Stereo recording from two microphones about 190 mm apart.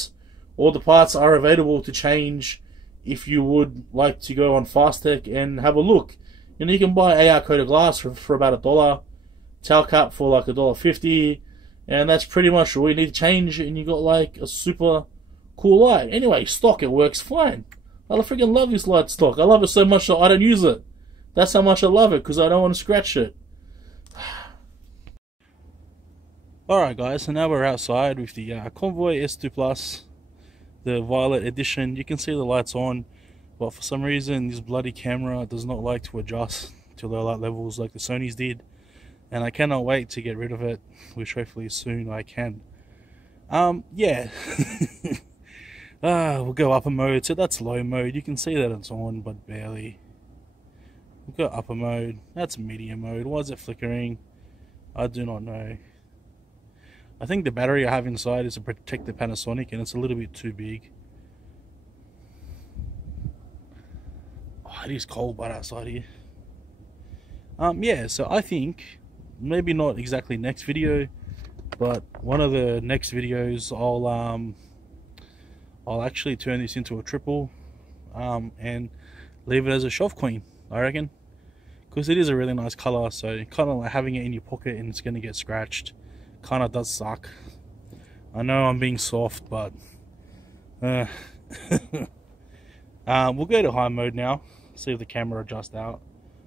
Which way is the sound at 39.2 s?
Centre (ahead or behind).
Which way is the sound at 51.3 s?
Centre (ahead or behind).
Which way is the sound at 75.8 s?
5° right (ahead or behind).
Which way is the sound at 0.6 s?
20° right (ahead or behind).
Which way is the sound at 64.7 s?
5° right (ahead or behind).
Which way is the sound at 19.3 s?
20° right (ahead or behind).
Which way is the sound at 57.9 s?
Centre (ahead or behind).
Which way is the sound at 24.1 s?
20° right (ahead or behind).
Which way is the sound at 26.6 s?
Centre (ahead or behind).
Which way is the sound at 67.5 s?
Centre (ahead or behind).